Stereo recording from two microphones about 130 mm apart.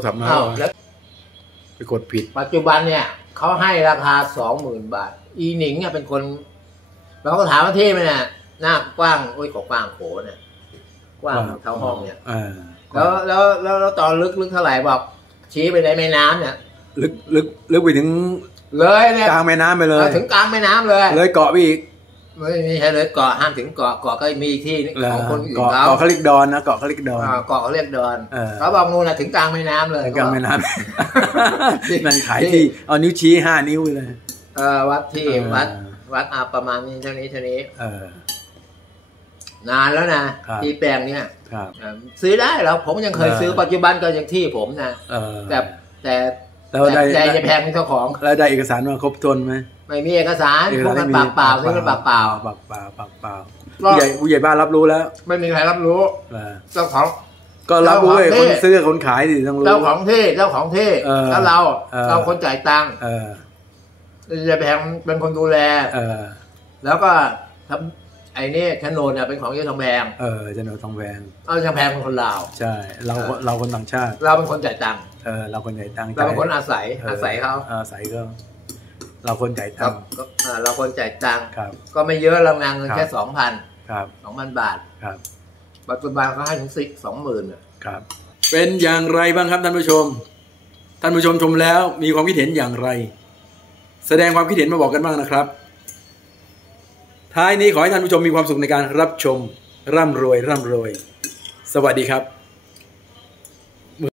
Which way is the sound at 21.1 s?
25° right (ahead or behind).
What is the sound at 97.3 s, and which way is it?
Speech, 5° right (ahead or behind).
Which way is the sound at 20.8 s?
5° left (ahead or behind).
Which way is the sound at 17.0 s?
25° right (ahead or behind).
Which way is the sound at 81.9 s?
5° left (ahead or behind).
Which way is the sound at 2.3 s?
10° left (ahead or behind).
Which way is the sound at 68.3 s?
5° left (ahead or behind).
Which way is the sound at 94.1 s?
Centre (ahead or behind).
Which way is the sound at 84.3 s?
Centre (ahead or behind).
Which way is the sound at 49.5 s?
Centre (ahead or behind).